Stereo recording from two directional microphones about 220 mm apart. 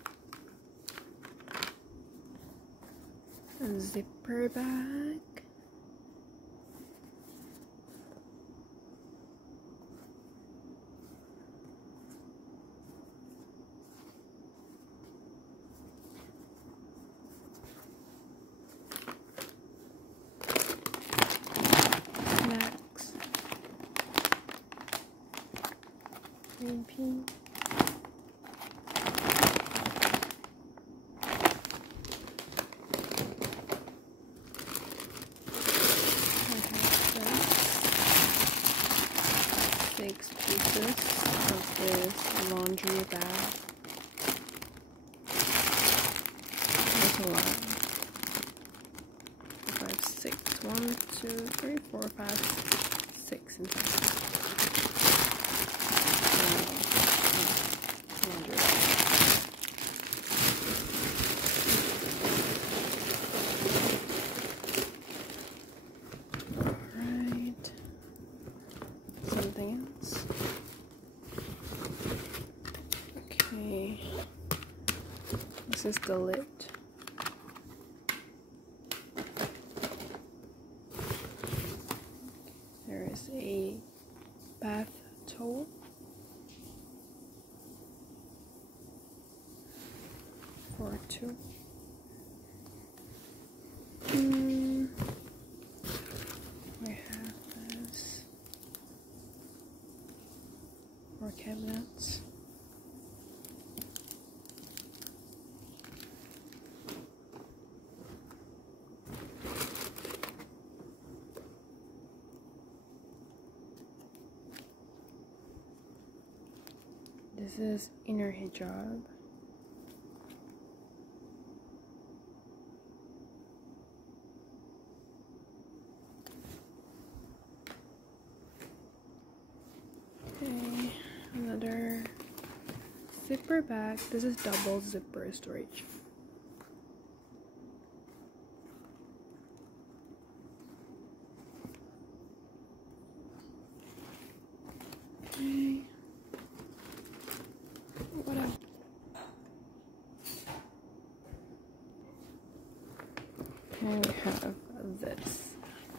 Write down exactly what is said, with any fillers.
A zipper bag. Next, green pea. Six pieces of this laundry bag. That's a lot. Four, five, six. One, two, three, four, five, six in fact. Laundry bag. Alright. Something else. Okay, this is the lid. There is a bath towel. For two. Mm. We have this. More cabinets. This is inner hijab. Okay, another zipper bag. This is double zipper storage. Okay. What else? Okay, we have this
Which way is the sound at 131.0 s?
Centre (ahead or behind).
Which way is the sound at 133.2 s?
Centre (ahead or behind).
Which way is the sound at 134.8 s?
5° left (ahead or behind).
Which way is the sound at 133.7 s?
5° left (ahead or behind).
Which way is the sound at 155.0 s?
5° left (ahead or behind).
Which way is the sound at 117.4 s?
10° left (ahead or behind).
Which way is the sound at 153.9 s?
20° left (ahead or behind).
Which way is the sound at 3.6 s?
Centre (ahead or behind).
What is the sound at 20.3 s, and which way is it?
Crumpling, 10° left (ahead or behind).